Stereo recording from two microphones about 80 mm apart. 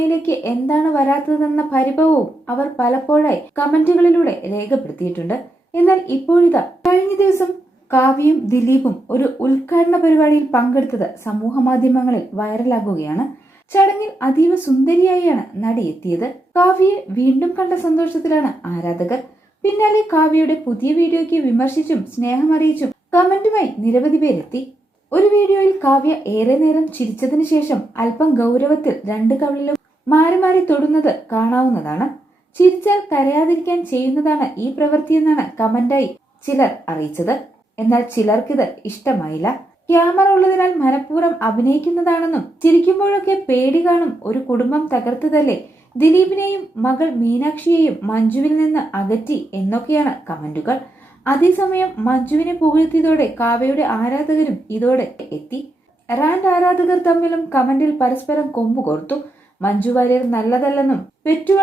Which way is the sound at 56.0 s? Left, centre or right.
Left.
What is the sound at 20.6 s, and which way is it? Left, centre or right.
A woman's voice, left.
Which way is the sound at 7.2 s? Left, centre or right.
Left.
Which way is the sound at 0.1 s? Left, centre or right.
Left.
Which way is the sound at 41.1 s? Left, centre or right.
Left.